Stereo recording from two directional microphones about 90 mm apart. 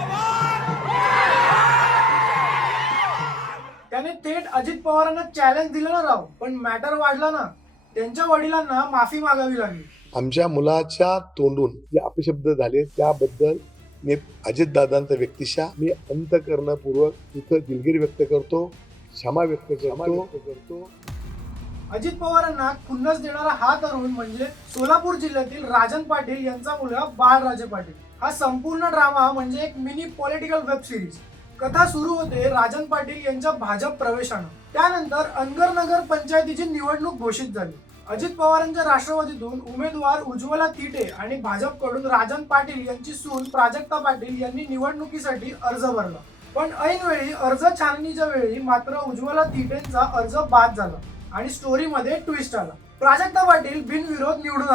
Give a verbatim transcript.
त्याने थेट अजित पवारांना चॅलेंज दिलं ना राव, पण मॅटर वाढला ना, त्यांच्या वडिलांना माफी मागावी लागली. आमच्या मुलाच्या तोंडून जे अपशब्द झाले त्याबद्दल मी अजितदादांचा व्यक्तिशः मी अंतःकरणपूर्वक तिथं दिलगिरी व्यक्त करतो, क्षमा व्यक्त करतो. अजित पवारांना खुन्नस देणारा हा तरुण म्हणजे सोलापूर जिल्ह्यातील राजन पाटील यांचा मुलगा बाळराजे पाटील. हा संपूर्ण ड्रामा म्हणजे एक मिनी पॉलिटिकल वेब सिरीज. कथा सुरू होते राजन पाटील यांच्या भाजप प्रवेशानं. त्यानंतर अनगर नगर पंचायतीची निवडणूक घोषित झाली. अजित पवारांच्या राष्ट्रवादीतून उमेदवार उज्ज्वला तिटे आणि भाजपकडून राजन पाटील यांची सून प्राजक्ता पाटील यांनी निवडणुकीसाठी अर्ज भरला. पण ऐनवेळी अर्ज छाननीच्या वेळी मात्र उज्ज्वला तिटेंचा अर्ज बाद झाला आणि स्टोरीमध्ये ट्विस्ट आला. प्राजक्ता पाटील बिनविरोध निवडून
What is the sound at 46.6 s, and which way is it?
A woman's voice, 20° right (ahead or behind).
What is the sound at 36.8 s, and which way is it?
A woman's voice, 25° right (ahead or behind).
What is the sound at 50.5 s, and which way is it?
A woman's voice, 30° right (ahead or behind).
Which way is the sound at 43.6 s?
25° right (ahead or behind).